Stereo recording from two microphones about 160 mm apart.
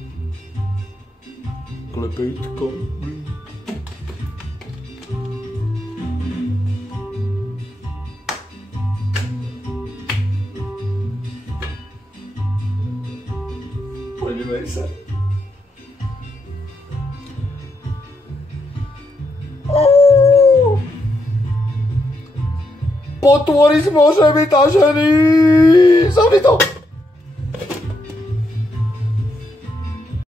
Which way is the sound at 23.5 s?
25° left (ahead or behind).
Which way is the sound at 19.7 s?
40° left (ahead or behind).